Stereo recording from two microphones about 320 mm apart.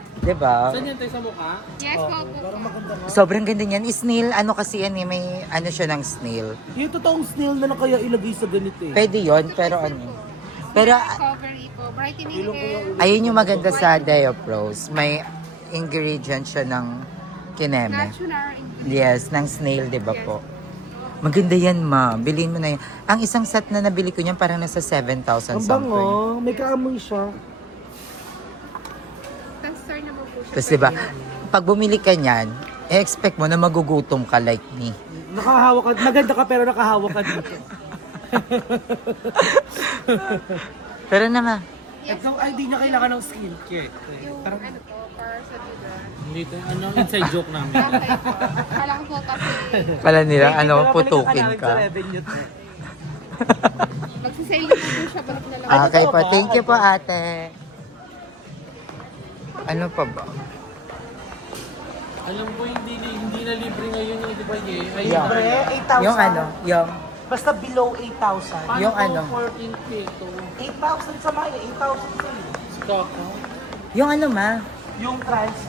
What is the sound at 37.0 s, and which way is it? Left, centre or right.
A man's voice, centre.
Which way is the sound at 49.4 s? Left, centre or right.
Centre.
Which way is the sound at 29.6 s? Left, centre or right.
Right.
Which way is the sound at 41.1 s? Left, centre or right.
Centre.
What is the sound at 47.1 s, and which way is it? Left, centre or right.
A man's voice, centre.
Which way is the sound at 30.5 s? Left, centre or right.
Centre.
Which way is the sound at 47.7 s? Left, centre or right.
Right.